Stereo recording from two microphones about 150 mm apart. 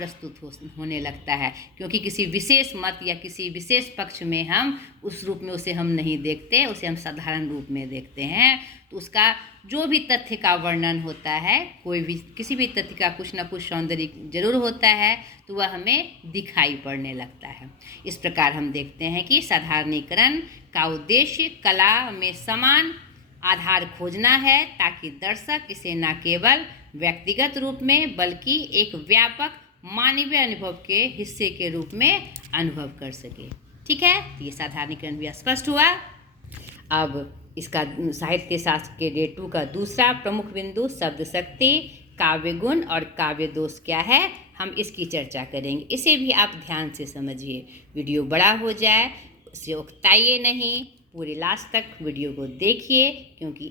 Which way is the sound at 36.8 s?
15° right (ahead or behind).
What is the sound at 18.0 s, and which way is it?
A woman's voice, 20° right (ahead or behind).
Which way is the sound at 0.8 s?
20° right (ahead or behind).